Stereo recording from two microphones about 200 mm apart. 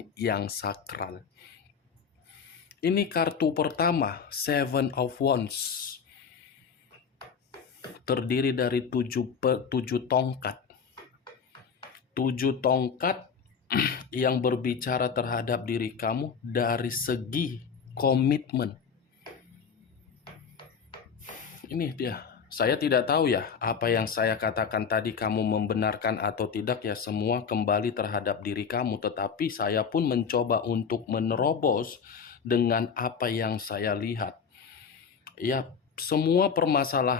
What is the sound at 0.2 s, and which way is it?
Speech, 50° left (ahead or behind).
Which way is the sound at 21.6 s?
45° left (ahead or behind).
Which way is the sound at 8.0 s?
50° left (ahead or behind).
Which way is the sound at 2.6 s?
55° left (ahead or behind).